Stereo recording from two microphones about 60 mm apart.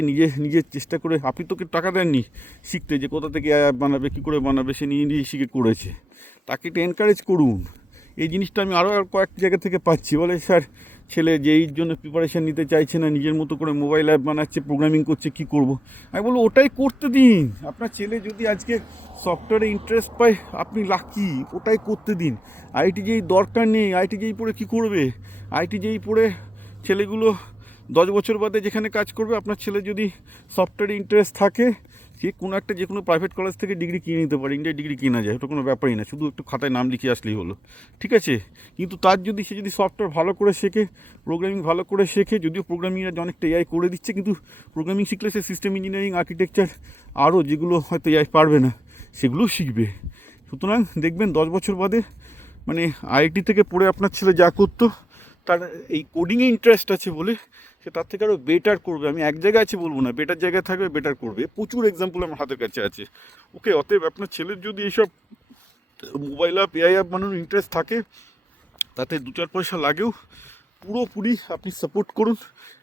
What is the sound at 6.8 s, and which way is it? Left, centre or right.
Speech, left.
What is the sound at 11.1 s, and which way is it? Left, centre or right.
Speech, left.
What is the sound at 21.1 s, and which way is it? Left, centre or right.
Speech, left.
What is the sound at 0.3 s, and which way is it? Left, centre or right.
Speech, left.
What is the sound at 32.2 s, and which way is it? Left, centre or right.
Speech, left.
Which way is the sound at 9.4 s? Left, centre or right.
Left.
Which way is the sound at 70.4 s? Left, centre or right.
Left.